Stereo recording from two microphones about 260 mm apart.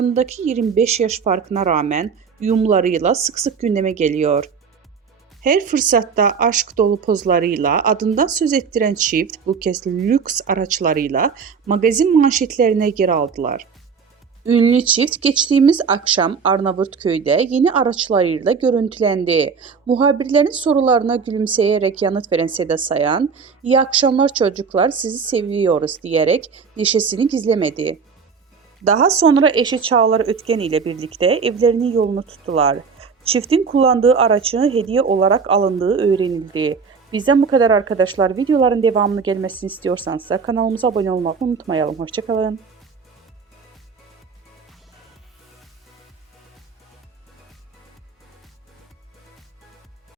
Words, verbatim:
Aralarındaki yirmi beş yaş farkına rağmen uyumlarıyla sık sık gündeme geliyor. Her fırsatta aşk dolu pozlarıyla adından söz ettiren çift bu kez lüks araçlarıyla magazin manşetlerine yer aldılar. Ünlü çift geçtiğimiz akşam Arnavutköy'de yeni araçlarıyla görüntülendi. Muhabirlerin sorularına gülümseyerek yanıt veren Seda Sayan, "İyi akşamlar çocuklar, sizi seviyoruz" diyerek neşesini gizlemedi. Daha sonra eşi Çağlar Ötken ile birlikte evlerinin yolunu tuttular. Çiftin kullandığı aracı hediye olarak alındığı öğrenildi. Bizden bu kadar arkadaşlar. Videoların devamını gelmesini istiyorsanız kanalımıza abone olmayı unutmayalım. Hoşça kalın.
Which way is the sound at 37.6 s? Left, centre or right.
Right.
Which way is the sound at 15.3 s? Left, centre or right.
Centre.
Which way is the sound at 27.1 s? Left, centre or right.
Right.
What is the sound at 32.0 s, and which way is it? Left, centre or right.
Speech, right.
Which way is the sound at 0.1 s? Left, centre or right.
Right.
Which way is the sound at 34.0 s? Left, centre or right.
Right.